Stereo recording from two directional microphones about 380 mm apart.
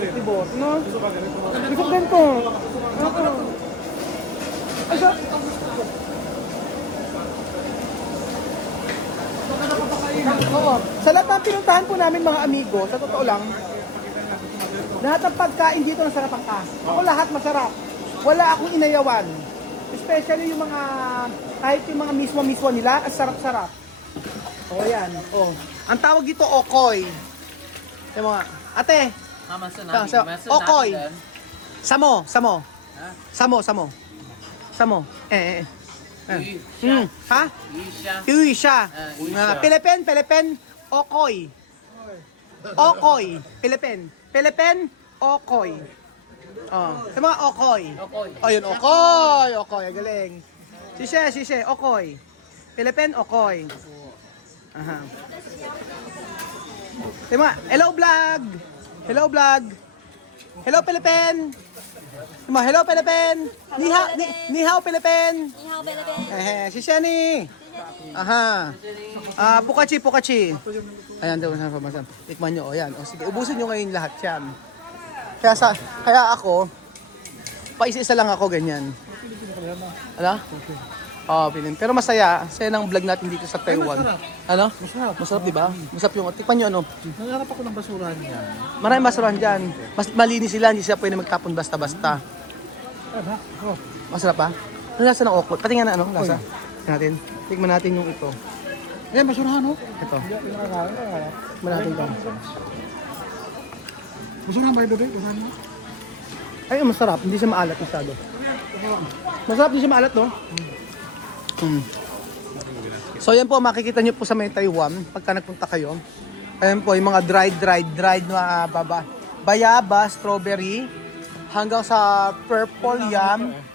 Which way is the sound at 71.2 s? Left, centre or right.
Centre.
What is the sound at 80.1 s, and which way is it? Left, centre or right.
Speech, centre.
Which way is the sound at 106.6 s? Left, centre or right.
Centre.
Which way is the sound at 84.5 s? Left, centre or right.
Centre.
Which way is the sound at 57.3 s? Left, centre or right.
Left.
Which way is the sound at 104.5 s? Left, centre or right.
Right.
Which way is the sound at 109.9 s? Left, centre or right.
Left.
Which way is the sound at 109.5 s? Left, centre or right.
Centre.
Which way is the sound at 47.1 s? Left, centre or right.
Left.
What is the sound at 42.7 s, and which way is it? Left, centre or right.
A man's voice, left.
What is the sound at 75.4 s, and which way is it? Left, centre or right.
A woman's voice, centre.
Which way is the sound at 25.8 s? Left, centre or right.
Left.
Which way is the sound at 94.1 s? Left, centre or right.
Centre.